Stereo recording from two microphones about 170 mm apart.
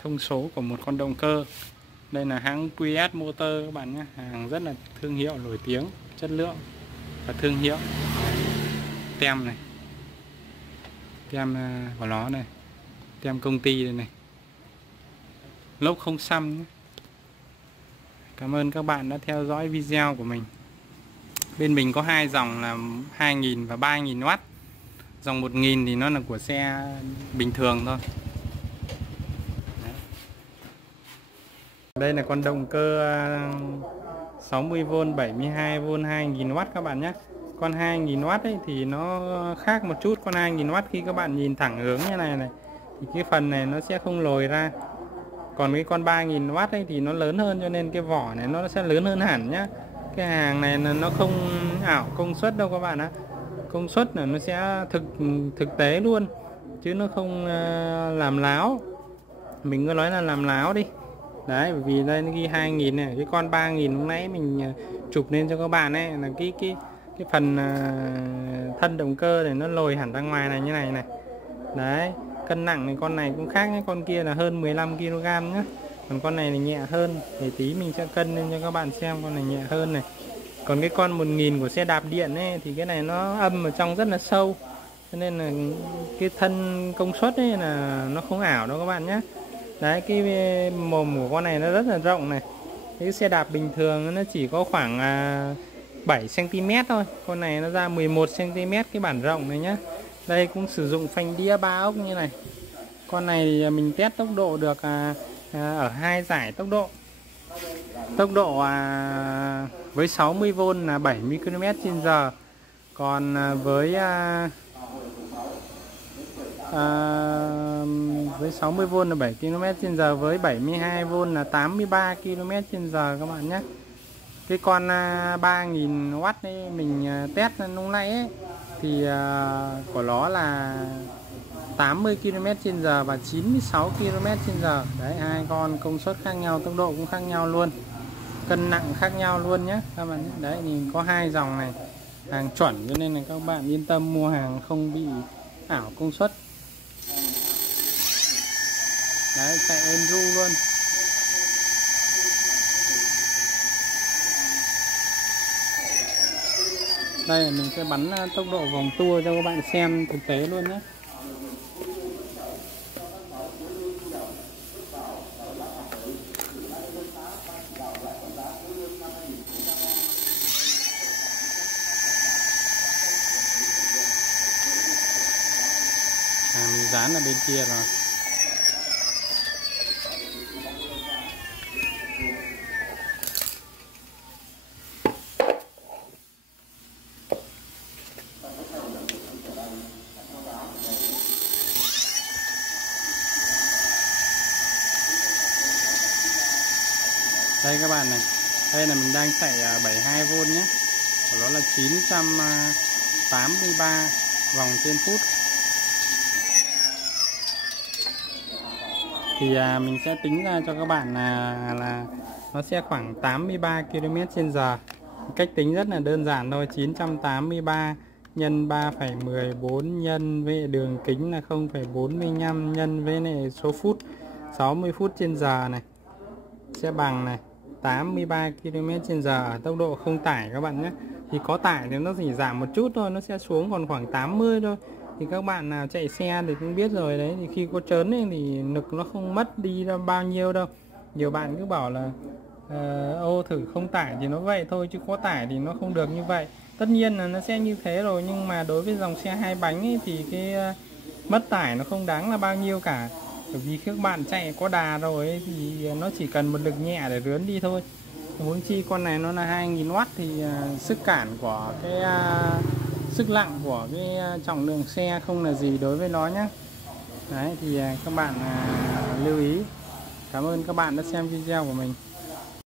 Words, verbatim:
Thông số của một con động cơ. Đây là hãng quy ét Motor các bạn nhé, hàng rất là thương hiệu nổi tiếng, chất lượng và thương hiệu. Tem này, tem của nó này, tem công ty đây này, lốp không xăm nhé. Cảm ơn các bạn đã theo dõi video của mình. Bên mình có hai dòng là hai nghìn và ba nghìn oát. Dòng một nghìn thì nó là của xe bình thường thôi. Đấy. Đây là con động cơ sáu mươi vôn, bảy mươi hai vôn, hai nghìn oát các bạn nhé. Con hai nghìn oát ấy thì nó khác một chút. Con hai nghìn oát khi các bạn nhìn thẳng hướng như này này thì cái phần này nó sẽ không lồi ra. Còn cái con ba nghìn oát ấy thì nó lớn hơn, cho nên cái vỏ này nó sẽ lớn hơn hẳn nhá. Cái hàng này là nó không ảo công suất đâu các bạn ạ. Công suất là nó sẽ thực thực tế luôn, chứ nó không uh, làm láo. Mình cứ nói là làm láo đi. Đấy, bởi vì đây nó ghi hai nghìn này, cái con ba nghìn lúc nãy mình chụp lên cho các bạn ấy là cái cái cái phần uh, thân động cơ này nó lồi hẳn ra ngoài này như này này. Đấy, cân nặng này con này cũng khác nhé, con kia là hơn mười lăm ki lô gam nhé. Còn con này là nhẹ hơn, để tí mình sẽ cân lên cho các bạn xem, con này nhẹ hơn này. Còn cái con một nghìn của xe đạp điện ấy thì cái này nó âm ở trong rất là sâu, cho nên là cái thân công suất ấy là nó không ảo đâu các bạn nhé. Đấy, cái mồm của con này nó rất là rộng này. Cái xe đạp bình thường nó chỉ có khoảng bảy xăng ti mét thôi, con này nó ra mười một xăng ti mét cái bản rộng này nhá. Đây cũng sử dụng phanh đĩa ba ốc như này. Con này thì mình test tốc độ được à, à, ở hai giải tốc độ. Tốc độ à, với sáu mươi vôn là bảy mươi ki lô mét trên giờ. Còn à, với à, à, với sáu mươi vôn là bảy ki lô mét trên giờ, với bảy mươi hai vôn là tám mươi ba ki lô mét trên giờ các bạn nhé. Cái con à, ba nghìn oát ấy mình à, test lúc nãy ấy, thì uh, của nó là tám mươi ki lô mét trên giờ và chín mươi sáu ki lô mét trên giờ. Đấy, hai con công suất khác nhau, tốc độ cũng khác nhau luôn, cân nặng khác nhau luôn nhé các bạn nhé. Đấy, thì có hai dòng này, hàng chuẩn, cho nên là các bạn yên tâm mua hàng không bị ảo công suất. Đấy, chạy êm ru luôn. Đây mình sẽ bắn tốc độ vòng tua cho các bạn xem thực tế luôn nhé. À, mình dán ở bên kia rồi. Đây các bạn này, đây là mình đang chạy bảy mươi hai vôn nhé, của nó là chín trăm tám mươi ba vòng trên phút. Thì à, mình sẽ tính ra cho các bạn là, là nó sẽ khoảng tám mươi ba ki lô mét trên giờ. Cách tính rất là đơn giản thôi, chín trăm tám mươi ba nhân ba phẩy mười bốn nhân với đường kính là không phẩy bốn mươi lăm nhân với này số phút sáu mươi phút trên giờ này sẽ bằng này tám mươi ba ki lô mét trên giờ ở tốc độ không tải các bạn nhé. Thì có tải thì nó chỉ giảm một chút thôi, nó sẽ xuống còn khoảng tám mươi thôi. Thì các bạn nào chạy xe thì cũng biết rồi đấy, thì khi có trớn ấy, thì lực nó không mất đi ra bao nhiêu đâu. Nhiều bạn cứ bảo là uh, ô thử không tải thì nó vậy thôi, chứ có tải thì nó không được như vậy. Tất nhiên là nó sẽ như thế rồi, nhưng mà đối với dòng xe hai bánh ấy, thì cái uh, mất tải nó không đáng là bao nhiêu cả. Bởi vì các bạn chạy có đà rồi ấy, thì nó chỉ cần một lực nhẹ để rướn đi thôi. Huống chi con này nó là hai nghìn oát thì uh, sức cản của cái uh, sức nặng của cái uh, trọng lượng xe không là gì đối với nó nhé. Đấy thì uh, các bạn uh, lưu ý. Cảm ơn các bạn đã xem video của mình.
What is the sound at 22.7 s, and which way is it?
Speech, 5° left (ahead or behind).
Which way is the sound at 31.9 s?
15° right (ahead or behind).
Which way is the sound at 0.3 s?
5° left (ahead or behind).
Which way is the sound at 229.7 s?
Centre (ahead or behind).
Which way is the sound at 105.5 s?
10° right (ahead or behind).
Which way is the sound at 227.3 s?
20° right (ahead or behind).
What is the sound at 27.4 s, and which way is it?
Speech, 5° left (ahead or behind).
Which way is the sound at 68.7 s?
10° right (ahead or behind).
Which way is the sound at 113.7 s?
15° right (ahead or behind).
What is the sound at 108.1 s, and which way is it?
Speech, 10° right (ahead or behind).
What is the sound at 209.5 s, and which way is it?
Speech, 30° right (ahead or behind).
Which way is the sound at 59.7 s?
5° right (ahead or behind).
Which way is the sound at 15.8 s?
Centre (ahead or behind).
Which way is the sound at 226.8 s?
20° right (ahead or behind).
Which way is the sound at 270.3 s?
20° right (ahead or behind).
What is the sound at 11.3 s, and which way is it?
Speech, 5° left (ahead or behind).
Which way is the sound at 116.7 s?
25° right (ahead or behind).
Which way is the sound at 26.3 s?
25° left (ahead or behind).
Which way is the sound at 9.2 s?
Centre (ahead or behind).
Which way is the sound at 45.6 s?
10° right (ahead or behind).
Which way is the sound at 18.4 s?
Centre (ahead or behind).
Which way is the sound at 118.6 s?
15° right (ahead or behind).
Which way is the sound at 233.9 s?
15° right (ahead or behind).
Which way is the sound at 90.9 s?
10° right (ahead or behind).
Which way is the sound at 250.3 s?
5° right (ahead or behind).